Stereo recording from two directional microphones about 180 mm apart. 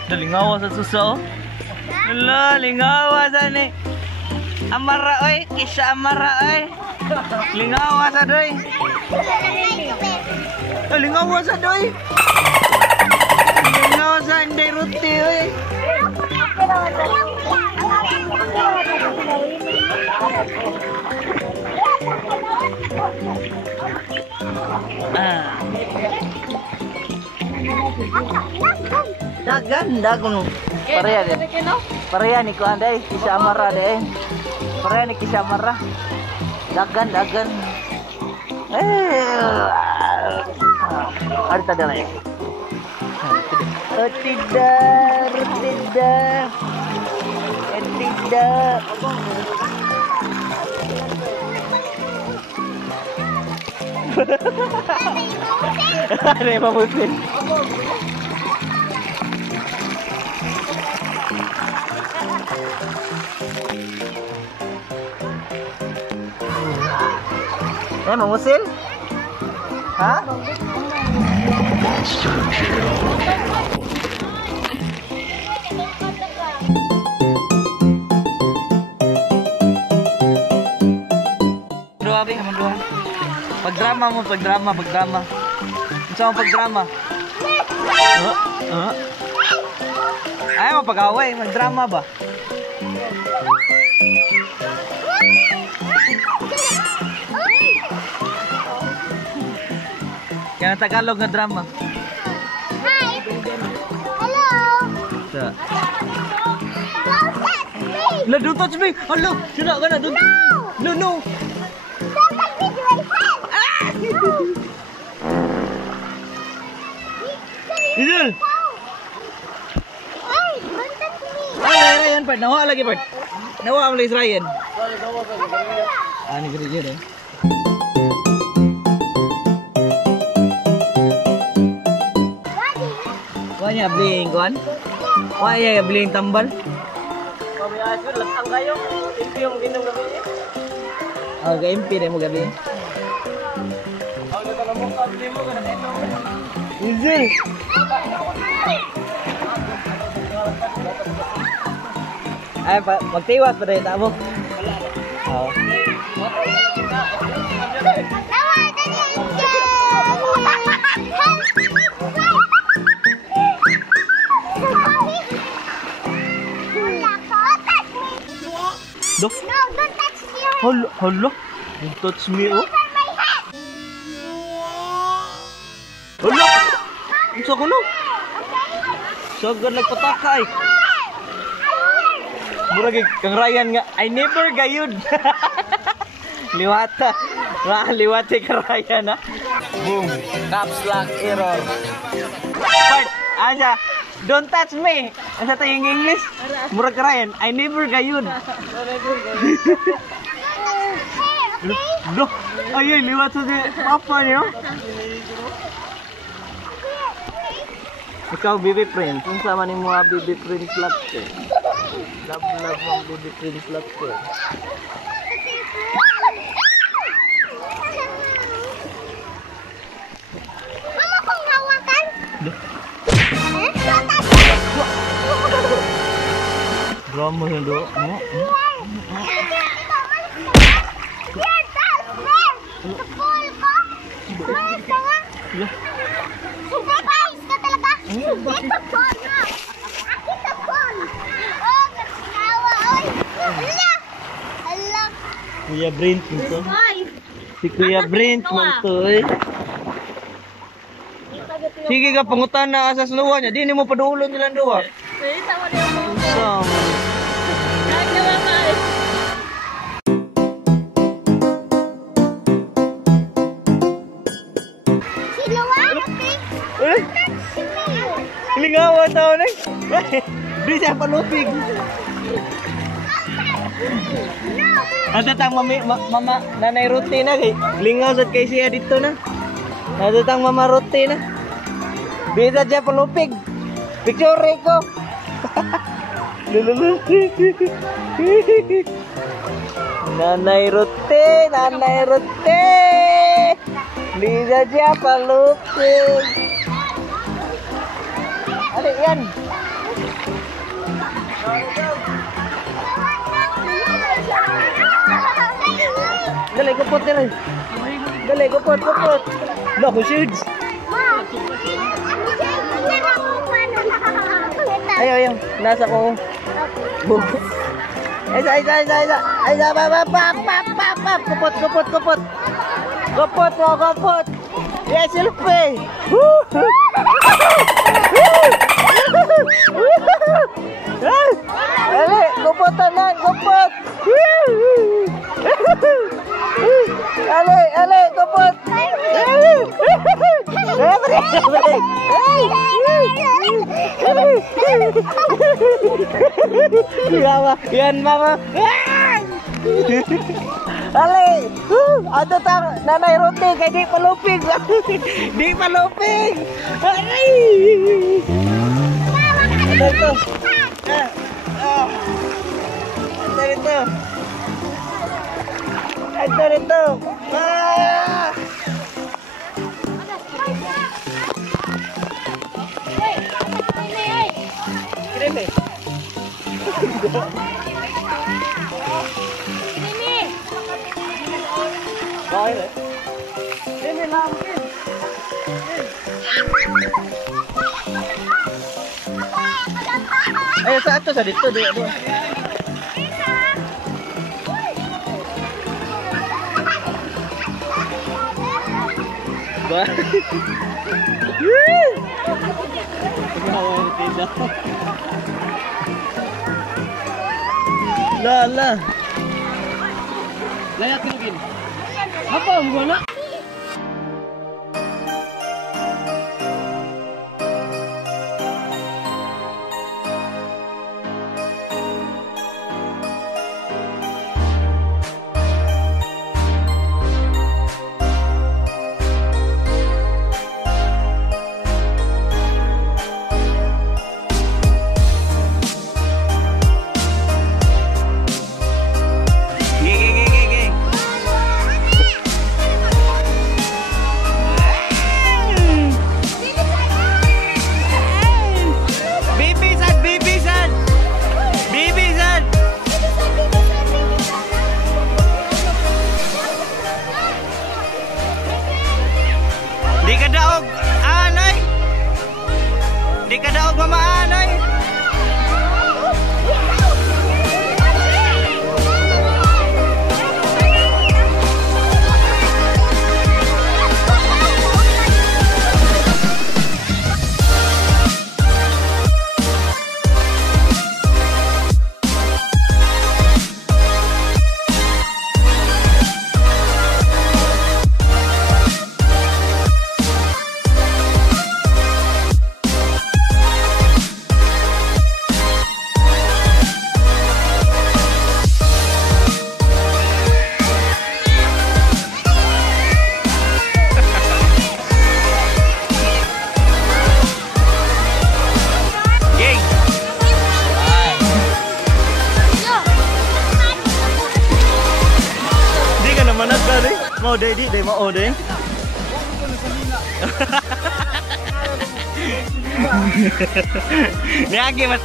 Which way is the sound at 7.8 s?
15° left (ahead or behind).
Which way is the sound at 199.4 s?
15° left (ahead or behind).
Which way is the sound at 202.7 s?
15° left (ahead or behind).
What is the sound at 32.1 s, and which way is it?
Speech, 10° left (ahead or behind).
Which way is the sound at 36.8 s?
10° left (ahead or behind).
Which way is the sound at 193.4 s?
15° left (ahead or behind).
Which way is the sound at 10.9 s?
20° left (ahead or behind).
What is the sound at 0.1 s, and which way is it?
Music, 20° left (ahead or behind).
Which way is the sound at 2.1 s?
25° left (ahead or behind).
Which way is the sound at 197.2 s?
15° left (ahead or behind).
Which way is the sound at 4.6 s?
30° left (ahead or behind).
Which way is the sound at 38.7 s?
20° left (ahead or behind).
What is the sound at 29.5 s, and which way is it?
Speech, centre (ahead or behind).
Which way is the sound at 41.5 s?
15° left (ahead or behind).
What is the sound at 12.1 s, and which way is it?
Music, centre (ahead or behind).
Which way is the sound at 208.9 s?
10° left (ahead or behind).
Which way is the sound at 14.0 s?
20° left (ahead or behind).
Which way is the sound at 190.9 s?
Centre (ahead or behind).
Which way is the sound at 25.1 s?
75° left (ahead or behind).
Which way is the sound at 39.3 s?
5° left (ahead or behind).